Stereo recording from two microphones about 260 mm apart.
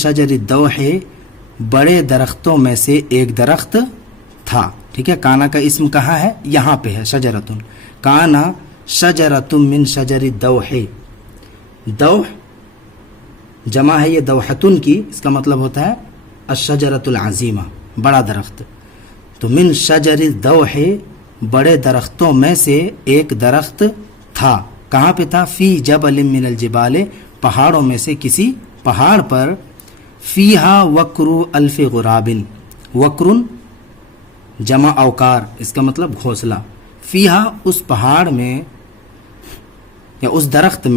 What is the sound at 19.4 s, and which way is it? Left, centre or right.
Speech, left.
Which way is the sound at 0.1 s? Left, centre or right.
Left.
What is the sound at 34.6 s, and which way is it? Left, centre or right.
A man's voice, left.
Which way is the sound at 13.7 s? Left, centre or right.
Left.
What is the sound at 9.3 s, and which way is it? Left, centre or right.
Speech, left.